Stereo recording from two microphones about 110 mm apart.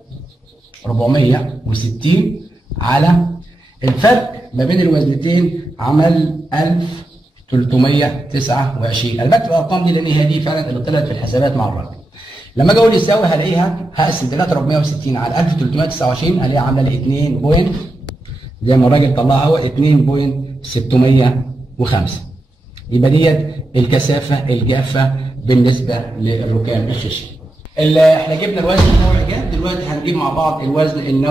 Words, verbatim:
أربعمية وستين على الفرق ما بين الوزنتين عمل ألف وتلتمية وتسعة وعشرين. انا بكتب الارقام دي لان هي دي فعلا اللي طلعت في الحسابات مع الراجل. لما اجي اقول يساوي هلاقيها هقسم دلوقتي أربعمية وستين على ألف وتلتمية وتسعة وعشرين هلاقيها عامله لي اتنين بوينت زي ما الراجل طلعها هو اتنين بوينت ستمية وخمسة. يبقى ديت الكثافه الجافه بالنسبه للركام الخشن. احنا جبنا الوزن النوعي جاف، دلوقتي هنجيب مع بعض الوزن النوعي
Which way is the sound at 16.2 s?
45° left (ahead or behind).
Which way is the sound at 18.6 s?
50° left (ahead or behind).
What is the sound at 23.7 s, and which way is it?
A man's voice, 50° left (ahead or behind).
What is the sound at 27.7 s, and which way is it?
A man's voice, 5° left (ahead or behind).